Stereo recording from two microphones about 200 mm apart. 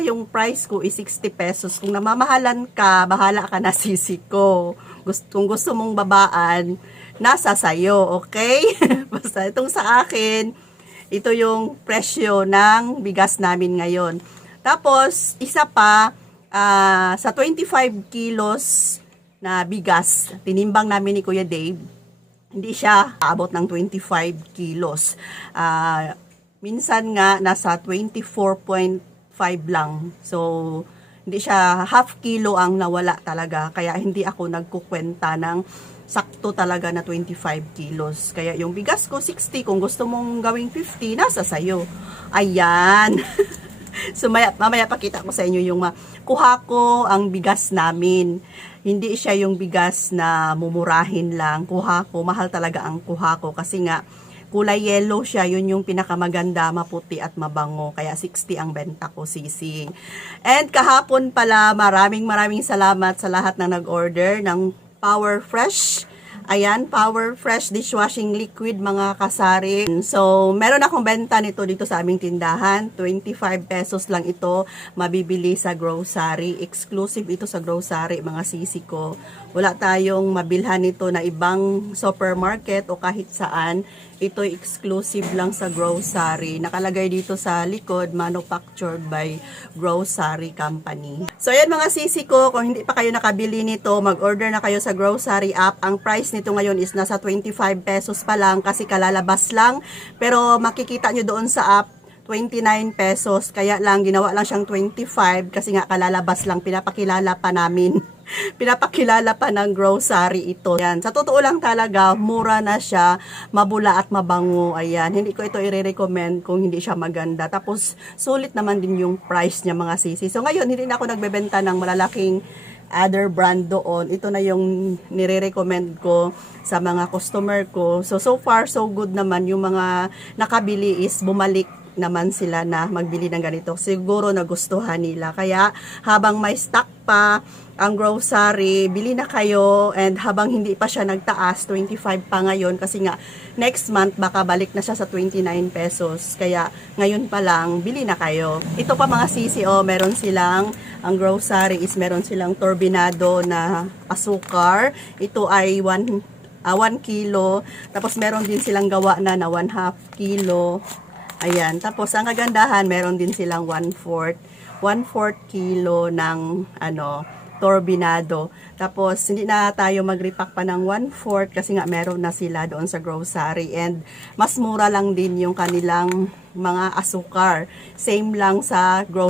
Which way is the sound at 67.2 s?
Centre (ahead or behind).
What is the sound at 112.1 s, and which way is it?
Speech, centre (ahead or behind).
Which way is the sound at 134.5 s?
Centre (ahead or behind).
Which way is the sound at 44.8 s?
Centre (ahead or behind).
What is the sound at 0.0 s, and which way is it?
A woman's voice, 5° right (ahead or behind).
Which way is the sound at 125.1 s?
Centre (ahead or behind).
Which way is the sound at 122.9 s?
15° right (ahead or behind).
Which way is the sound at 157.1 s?
5° left (ahead or behind).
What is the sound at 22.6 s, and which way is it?
A woman's voice, centre (ahead or behind).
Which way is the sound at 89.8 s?
Centre (ahead or behind).